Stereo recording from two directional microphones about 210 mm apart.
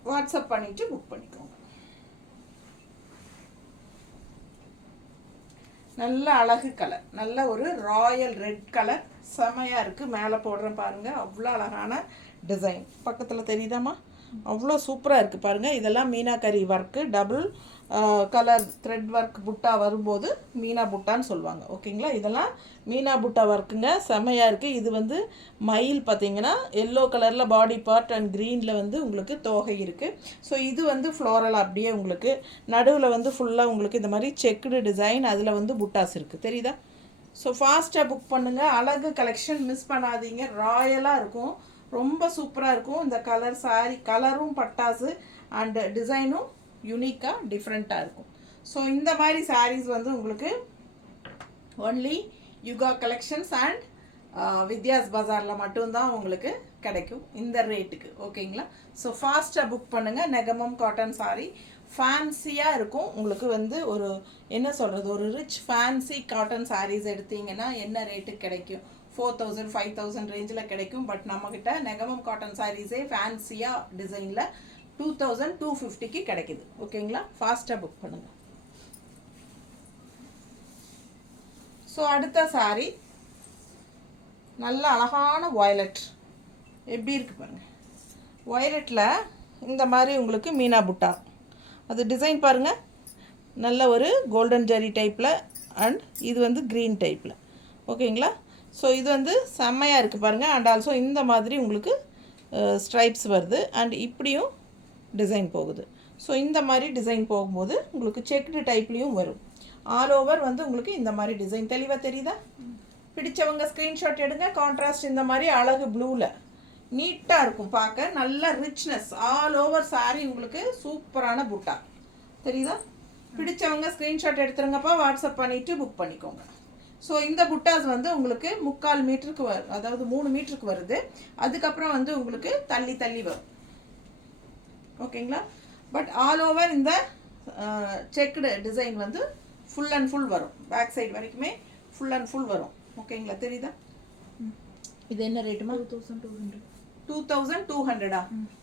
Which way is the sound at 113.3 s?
20° right (ahead or behind).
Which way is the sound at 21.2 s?
20° right (ahead or behind).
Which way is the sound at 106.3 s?
25° right (ahead or behind).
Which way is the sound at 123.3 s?
20° right (ahead or behind).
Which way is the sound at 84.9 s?
20° right (ahead or behind).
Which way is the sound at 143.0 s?
15° right (ahead or behind).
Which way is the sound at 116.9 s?
15° right (ahead or behind).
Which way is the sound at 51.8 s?
20° right (ahead or behind).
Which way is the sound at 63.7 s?
15° right (ahead or behind).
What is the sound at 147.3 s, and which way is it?
A woman's voice, 15° right (ahead or behind).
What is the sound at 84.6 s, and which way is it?
A woman's voice, 15° right (ahead or behind).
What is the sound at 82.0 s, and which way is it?
A woman's voice, 20° right (ahead or behind).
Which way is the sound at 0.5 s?
10° right (ahead or behind).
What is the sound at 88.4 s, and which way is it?
A woman's voice, 15° right (ahead or behind).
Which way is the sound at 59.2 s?
20° right (ahead or behind).